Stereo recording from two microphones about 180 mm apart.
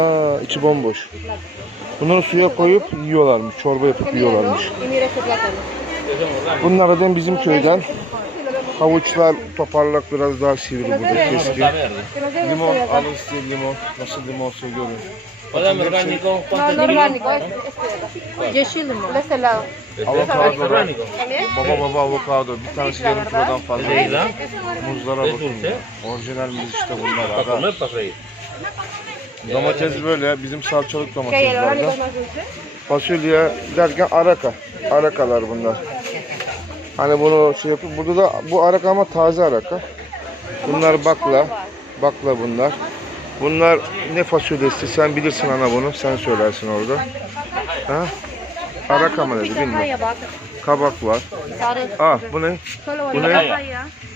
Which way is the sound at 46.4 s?
15° left (ahead or behind).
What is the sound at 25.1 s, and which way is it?
Speech, 10° left (ahead or behind).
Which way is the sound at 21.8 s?
15° left (ahead or behind).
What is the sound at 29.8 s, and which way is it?
Speech, 10° left (ahead or behind).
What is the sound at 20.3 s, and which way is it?
Speech, 10° left (ahead or behind).